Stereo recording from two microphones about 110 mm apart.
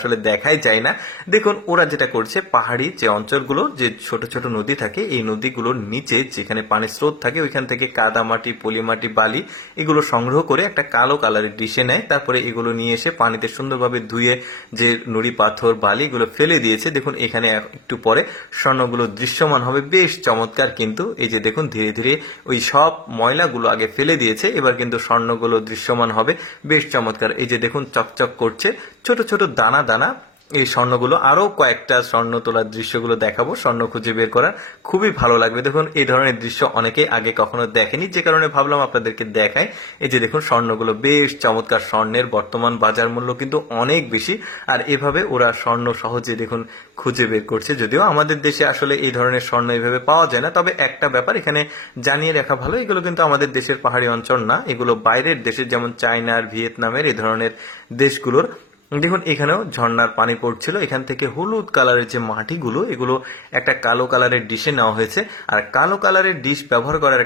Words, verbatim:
আসলে দেখাই যায় না। দেখুন ওরা যেটা করছে, পাহাড়ি যে অঞ্চলগুলো, যে ছোট ছোট নদী থাকে, এই নদীগুলোর নিচে যেখানে পানির স্রোত থাকে ওইখান থেকে কাদা মাটি, পলি মাটি, বালি এগুলো সংগ্রহ করে একটা কালো কালারের ডিশে নেয়। তারপরে এগুলো নিয়ে এসে পানিতে সুন্দরভাবে ধুয়ে যে নুড়ি পাথর বালি এগুলো ফেলে দিয়েছে। দেখুন এখানে একটু পরে স্বর্ণগুলো দৃশ্যমান হবে, বেশ চমৎকার। কিন্তু এই যে দেখুন ধীরে ধীরে ওই সব ময়লাগুলো আগে ফেলে দিয়েছে, এবার কিন্তু স্বর্ণগুলো দৃশ্যমান হবে, বেশ চমৎকার। এই যে দেখুন চকচক করছে, ছোট ছোট দানা দানা এই স্বর্ণগুলো। আরো কয়েকটা স্বর্ণ তোলার দৃশ্যগুলো দেখাবো, স্বর্ণ খুঁজে বের করার, খুবই ভালো লাগবে। দেখুন এই ধরনের দৃশ্য অনেকেই আগে কখনো দেখেনি, যে কারণে ভাবলাম আপনাদেরকে দেখাই। এই যে দেখুন স্বর্ণগুলো বেশ চমৎকার। স্বর্ণের বর্তমান বাজার মূল্য কিন্তু অনেক বেশি, আর এভাবে ওরা স্বর্ণ সহজে দেখুন খুঁজে বের করছে। যদিও আমাদের দেশে আসলে এই ধরনের স্বর্ণ এইভাবে পাওয়া যায় না, তবে একটা ব্যাপার এখানে জানিয়ে রাখা ভালো, এগুলো কিন্তু আমাদের দেশের পাহাড়ি অঞ্চল না, এগুলো বাইরের দেশের, যেমন চায়নার, ভিয়েতনামের এই ধরনের দেশগুলোর। দেখুন এখানেও ঝর্ণার পানি পড়ছিল, এখান থেকে হলুদ কালারের যে মাটিগুলো এগুলো একটা কালো কালারের ডিশে নেওয়া হয়েছে। আর কালো কালারের ডিশ ব্যবহার করার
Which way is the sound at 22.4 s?
30° left (ahead or behind).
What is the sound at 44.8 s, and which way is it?
Speech, 25° left (ahead or behind).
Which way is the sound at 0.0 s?
30° left (ahead or behind).